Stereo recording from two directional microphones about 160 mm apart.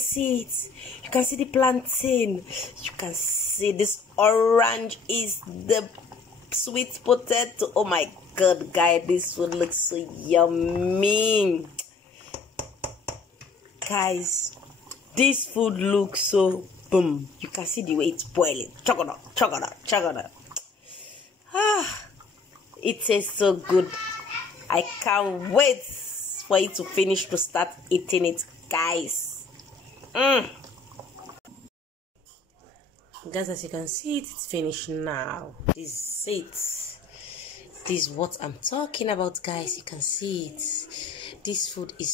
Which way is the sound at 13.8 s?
15° left (ahead or behind).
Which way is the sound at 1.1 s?
10° left (ahead or behind).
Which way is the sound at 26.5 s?
5° right (ahead or behind).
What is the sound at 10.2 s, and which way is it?
Speech, 5° left (ahead or behind).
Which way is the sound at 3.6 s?
15° left (ahead or behind).